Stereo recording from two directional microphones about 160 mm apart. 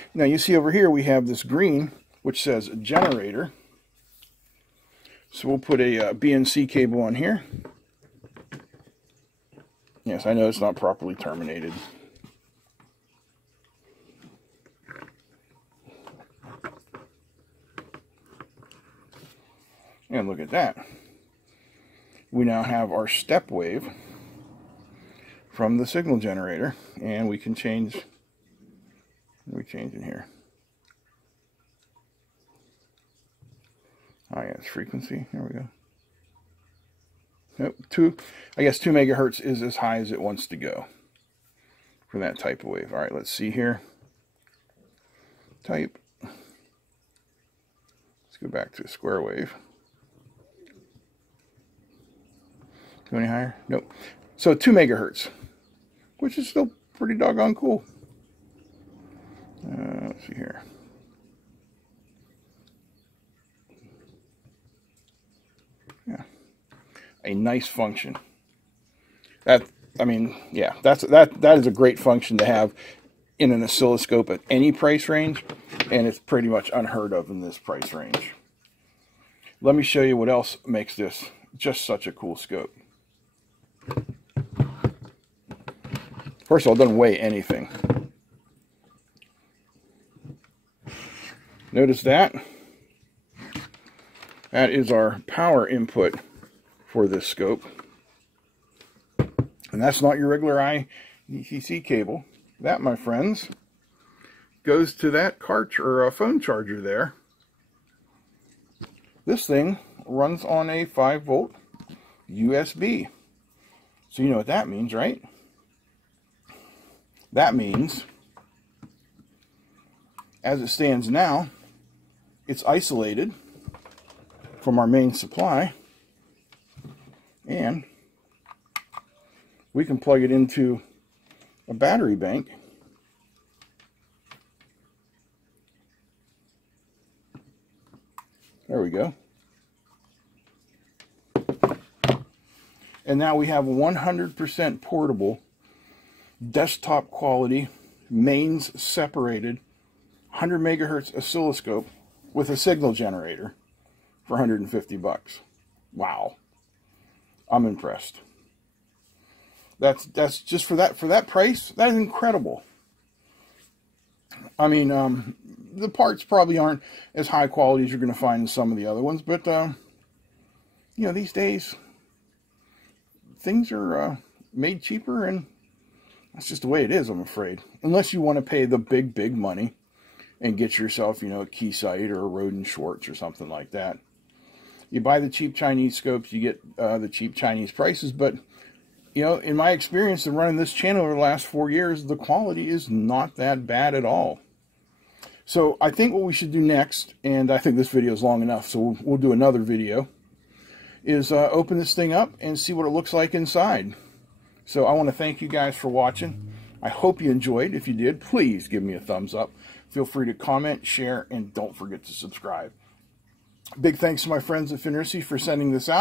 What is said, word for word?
Now you see over here we have this green which says generator. So we'll put a uh, B N C cable on here. Yes, I know it's not properly terminated. And look at that. We now have our step wave from the signal generator, and we can change, we change in here. Oh yeah, it's frequency, there we go. Nope, two, I guess two megahertz is as high as it wants to go for that type of wave. All right, let's see here. Type. Let's go back to square wave. Go any higher? Nope. So two megahertz, which is still pretty doggone cool. Uh, let's see here. Yeah, a nice function. That I mean, yeah, that's that that is a great function to have in an oscilloscope at any price range, and it's pretty much unheard of in this price range. Let me show you what else makes this just such a cool scope. First of all, it doesn't weigh anything. Notice that. That is our power input for this scope. And that's not your regular I E C C cable. That, my friends, goes to that car or a phone charger there. This thing runs on a five volt U S B. So you know what that means, right? That means, as it stands now, it's isolated from our main supply, and we can plug it into a battery bank there we go, and now we have a one hundred percent portable desktop quality mains separated one hundred megahertz oscilloscope with a signal generator for one hundred fifty bucks. Wow, I'm impressed. That's that's just for that for that price. That is incredible. I mean, um, the parts probably aren't as high quality as you're going to find in some of the other ones, but uh, you know, these days things are uh, made cheaper, and that's just the way it is, I'm afraid. Unless you want to pay the big, big money and get yourself, you know, a Keysight or a Roden Schwartz or something like that. You buy the cheap Chinese scopes, you get uh, the cheap Chinese prices, but, you know, in my experience of running this channel over the last four years, the quality is not that bad at all. So I think what we should do next, and I think this video is long enough, so we'll, we'll do another video, is uh, open this thing up and see what it looks like inside. So I want to thank you guys for watching. I hope you enjoyed. If you did, please give me a thumbs up. Feel free to comment, share, and don't forget to subscribe. Big thanks to my friends at Finersi for sending this out.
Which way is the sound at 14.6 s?
5° right (ahead or behind).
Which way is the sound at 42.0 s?
5° left (ahead or behind).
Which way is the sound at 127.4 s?
15° left (ahead or behind).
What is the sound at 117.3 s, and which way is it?
Speech, 15° left (ahead or behind).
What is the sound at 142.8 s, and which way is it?
Speech, 15° left (ahead or behind).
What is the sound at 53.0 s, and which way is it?
Speech, centre (ahead or behind).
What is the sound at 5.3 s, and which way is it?
Speech, centre (ahead or behind).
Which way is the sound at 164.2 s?
25° left (ahead or behind).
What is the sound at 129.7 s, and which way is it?
Speech, 15° left (ahead or behind).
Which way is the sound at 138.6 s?
25° left (ahead or behind).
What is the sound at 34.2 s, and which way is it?
Speech, 10° right (ahead or behind).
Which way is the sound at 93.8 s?
Centre (ahead or behind).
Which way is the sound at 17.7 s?
10° right (ahead or behind).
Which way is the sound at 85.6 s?
Centre (ahead or behind).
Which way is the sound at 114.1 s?
10° left (ahead or behind).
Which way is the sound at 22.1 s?
10° left (ahead or behind).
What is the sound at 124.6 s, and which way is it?
Speech, 20° left (ahead or behind).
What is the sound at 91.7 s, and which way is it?
Speech, 10° left (ahead or behind).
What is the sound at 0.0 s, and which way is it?
Speech, 15° right (ahead or behind).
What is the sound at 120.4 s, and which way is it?
Speech, 20° left (ahead or behind).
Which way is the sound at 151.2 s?
15° left (ahead or behind).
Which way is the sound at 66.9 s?
Centre (ahead or behind).